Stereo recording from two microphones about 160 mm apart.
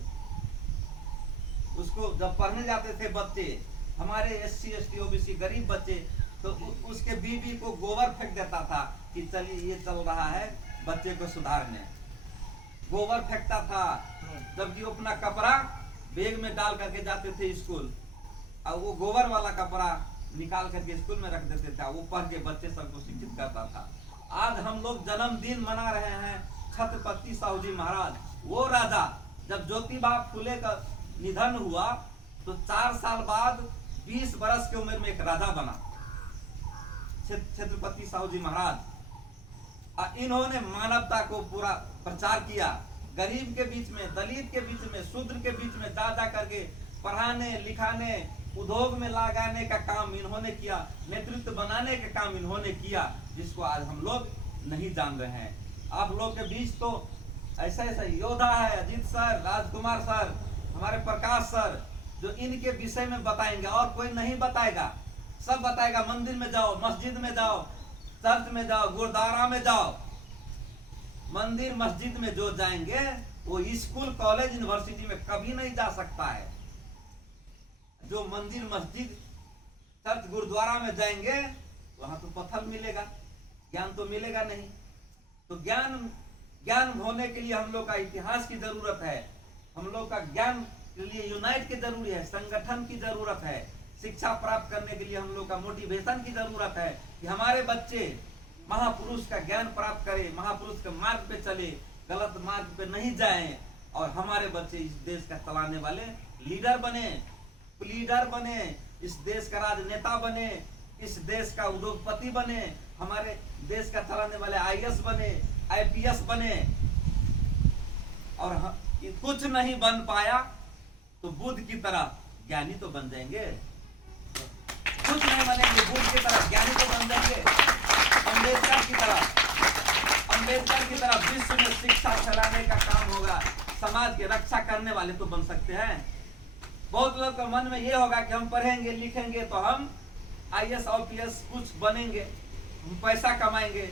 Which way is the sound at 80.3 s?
20° right (ahead or behind).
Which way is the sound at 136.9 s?
5° right (ahead or behind).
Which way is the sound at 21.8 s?
15° right (ahead or behind).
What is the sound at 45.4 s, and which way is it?
Speech, 20° right (ahead or behind).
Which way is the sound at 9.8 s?
20° right (ahead or behind).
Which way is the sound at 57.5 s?
15° right (ahead or behind).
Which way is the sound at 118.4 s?
5° right (ahead or behind).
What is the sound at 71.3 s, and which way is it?
A man's voice, 20° right (ahead or behind).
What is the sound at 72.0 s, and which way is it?
A man's voice, 20° right (ahead or behind).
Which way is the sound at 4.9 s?
15° right (ahead or behind).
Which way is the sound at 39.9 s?
15° right (ahead or behind).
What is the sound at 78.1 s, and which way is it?
A man's voice, 20° right (ahead or behind).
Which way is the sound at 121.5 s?
Centre (ahead or behind).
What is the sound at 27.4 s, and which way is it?
A man's voice, 15° right (ahead or behind).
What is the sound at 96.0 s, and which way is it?
A man's voice, 20° right (ahead or behind).